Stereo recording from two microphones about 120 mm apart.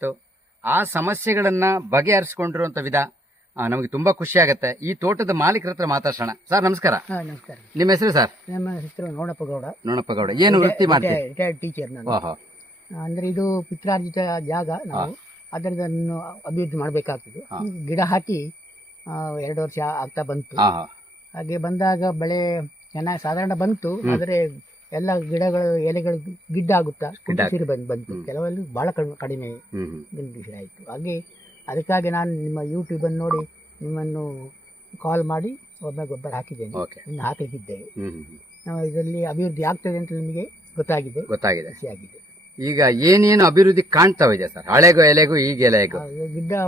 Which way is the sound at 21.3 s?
25° left (ahead or behind).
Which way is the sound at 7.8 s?
30° right (ahead or behind).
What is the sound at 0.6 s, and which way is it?
A man's voice, 20° right (ahead or behind).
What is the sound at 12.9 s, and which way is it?
Speech, 25° left (ahead or behind).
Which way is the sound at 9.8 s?
35° right (ahead or behind).